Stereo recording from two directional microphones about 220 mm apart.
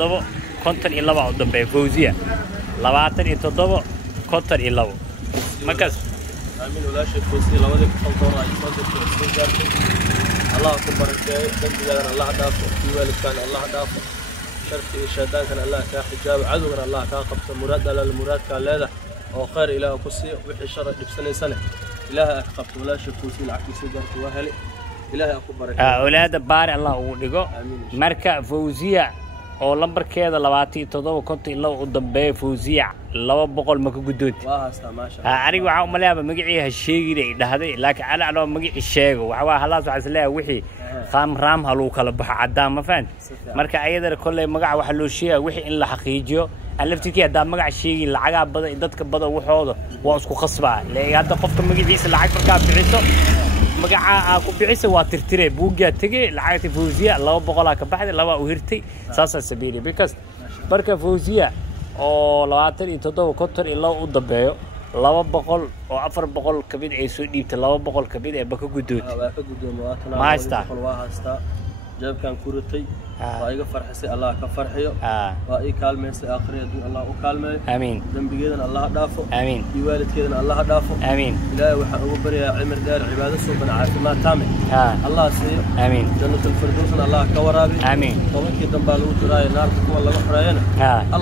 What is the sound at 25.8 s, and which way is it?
A man's voice, 5° left (ahead or behind).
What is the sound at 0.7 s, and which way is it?
Speech, 5° left (ahead or behind).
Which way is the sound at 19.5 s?
Centre (ahead or behind).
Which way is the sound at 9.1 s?
35° left (ahead or behind).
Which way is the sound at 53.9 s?
15° left (ahead or behind).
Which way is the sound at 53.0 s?
35° left (ahead or behind).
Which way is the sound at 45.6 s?
5° left (ahead or behind).